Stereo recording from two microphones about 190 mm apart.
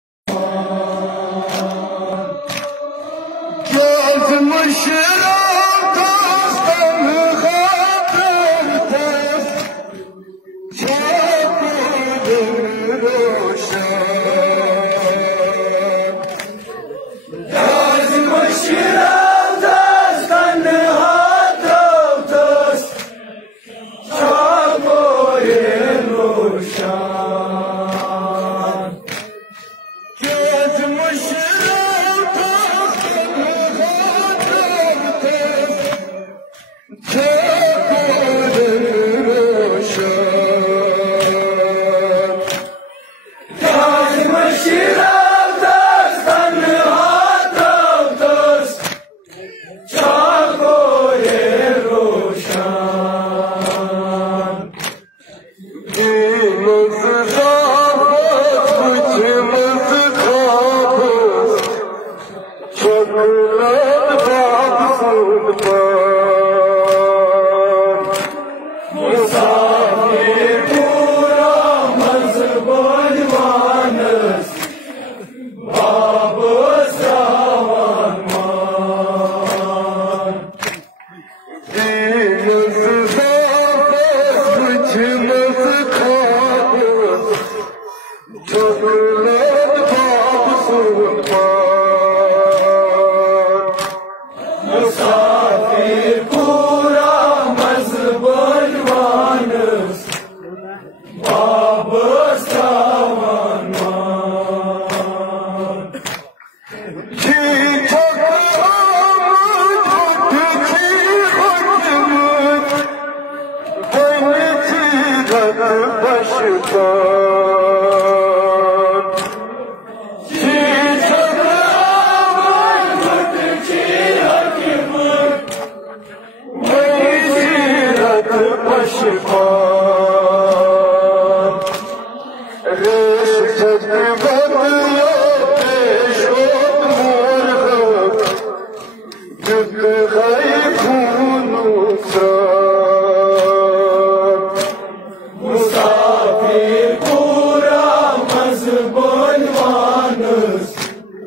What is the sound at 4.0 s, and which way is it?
Music, 25° right (ahead or behind).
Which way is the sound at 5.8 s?
50° right (ahead or behind).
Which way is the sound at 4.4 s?
30° right (ahead or behind).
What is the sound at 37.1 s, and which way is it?
Music, 60° right (ahead or behind).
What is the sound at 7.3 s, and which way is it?
Music, 60° right (ahead or behind).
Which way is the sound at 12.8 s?
65° right (ahead or behind).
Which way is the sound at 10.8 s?
60° right (ahead or behind).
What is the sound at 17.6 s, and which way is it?
Chant, 60° right (ahead or behind).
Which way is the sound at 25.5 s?
Centre (ahead or behind).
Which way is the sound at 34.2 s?
50° right (ahead or behind).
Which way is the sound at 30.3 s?
40° right (ahead or behind).